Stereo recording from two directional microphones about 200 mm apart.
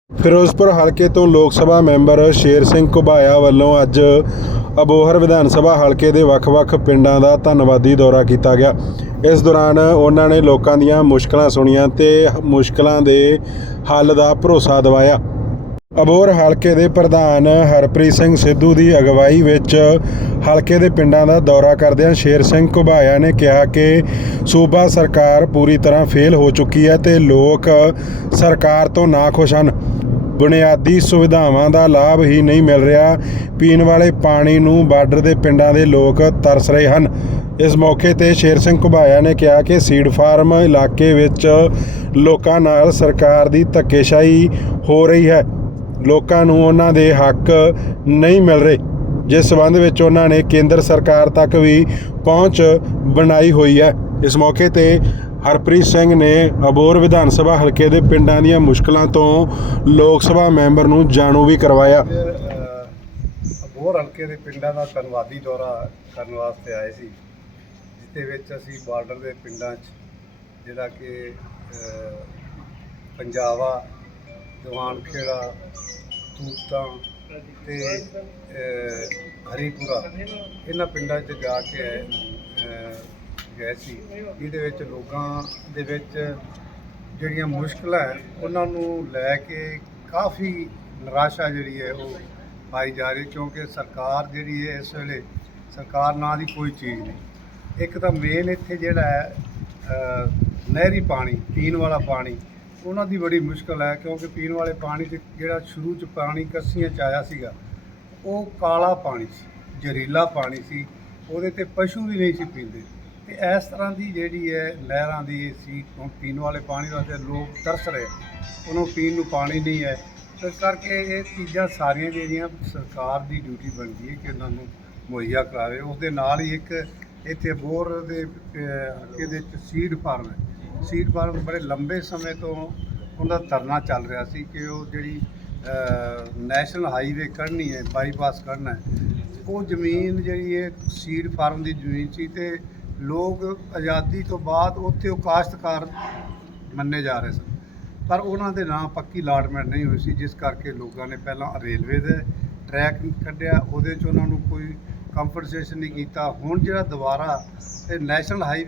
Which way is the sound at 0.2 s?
45° left (ahead or behind).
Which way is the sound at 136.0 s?
5° right (ahead or behind).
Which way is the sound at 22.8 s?
45° left (ahead or behind).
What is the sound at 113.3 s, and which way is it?
Speech, 10° right (ahead or behind).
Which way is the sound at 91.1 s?
10° right (ahead or behind).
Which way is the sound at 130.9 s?
5° right (ahead or behind).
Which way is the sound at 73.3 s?
5° right (ahead or behind).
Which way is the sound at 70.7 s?
5° right (ahead or behind).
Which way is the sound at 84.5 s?
5° right (ahead or behind).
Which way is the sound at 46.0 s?
40° left (ahead or behind).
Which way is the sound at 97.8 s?
5° right (ahead or behind).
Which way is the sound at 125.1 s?
5° right (ahead or behind).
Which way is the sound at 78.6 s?
5° right (ahead or behind).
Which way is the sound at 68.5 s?
10° right (ahead or behind).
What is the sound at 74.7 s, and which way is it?
Speech, 5° right (ahead or behind).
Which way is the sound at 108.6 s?
10° right (ahead or behind).